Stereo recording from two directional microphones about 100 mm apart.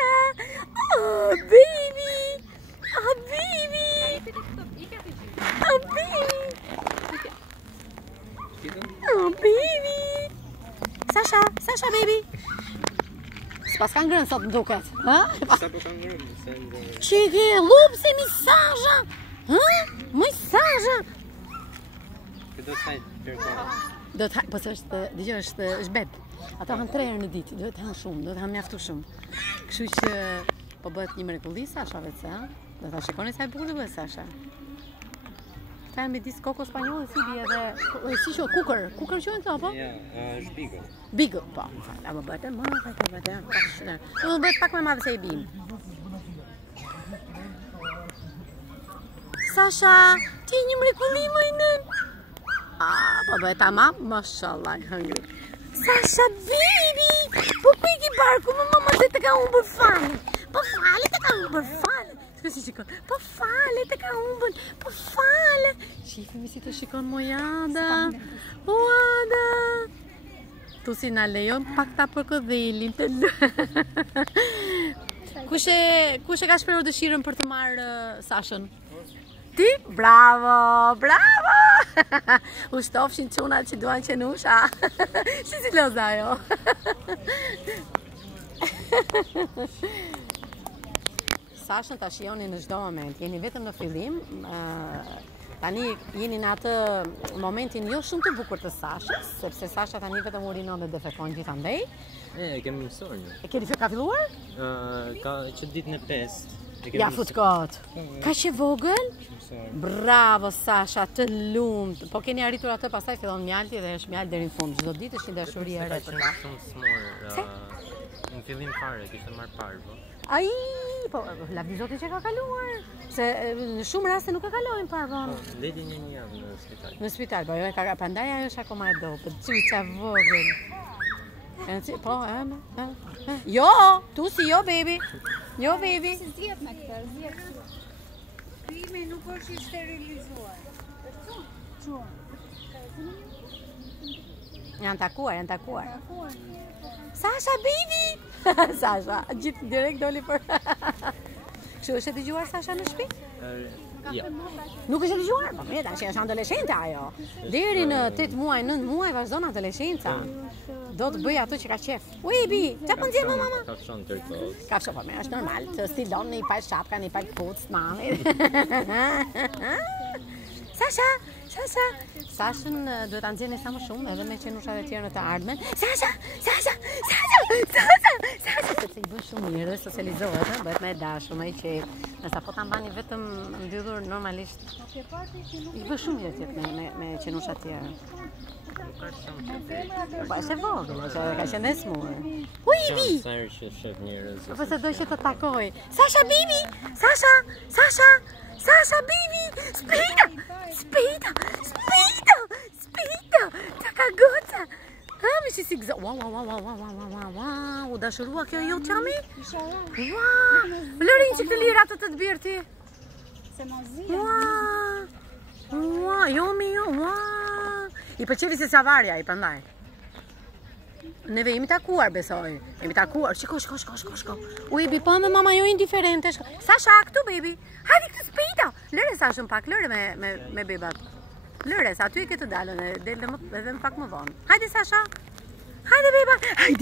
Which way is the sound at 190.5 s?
20° left (ahead or behind).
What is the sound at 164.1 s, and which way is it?
Speech, 55° left (ahead or behind).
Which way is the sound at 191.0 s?
30° left (ahead or behind).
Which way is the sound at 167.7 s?
65° left (ahead or behind).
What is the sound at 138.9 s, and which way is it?
Speech, 25° left (ahead or behind).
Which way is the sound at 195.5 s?
45° left (ahead or behind).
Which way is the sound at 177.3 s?
10° left (ahead or behind).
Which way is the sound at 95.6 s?
30° left (ahead or behind).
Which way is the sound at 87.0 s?
35° left (ahead or behind).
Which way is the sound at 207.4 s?
20° left (ahead or behind).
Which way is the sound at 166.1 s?
40° left (ahead or behind).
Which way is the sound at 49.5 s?
45° left (ahead or behind).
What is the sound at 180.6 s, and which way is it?
Speech, 15° left (ahead or behind).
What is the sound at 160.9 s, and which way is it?
Speech, 30° left (ahead or behind).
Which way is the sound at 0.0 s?
20° left (ahead or behind).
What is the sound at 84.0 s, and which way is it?
Speech, 25° left (ahead or behind).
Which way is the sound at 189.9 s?
35° left (ahead or behind).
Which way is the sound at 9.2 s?
35° left (ahead or behind).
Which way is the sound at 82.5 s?
35° left (ahead or behind).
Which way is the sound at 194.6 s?
30° left (ahead or behind).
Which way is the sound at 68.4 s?
45° left (ahead or behind).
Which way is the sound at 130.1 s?
15° left (ahead or behind).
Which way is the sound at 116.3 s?
15° left (ahead or behind).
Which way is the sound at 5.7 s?
25° left (ahead or behind).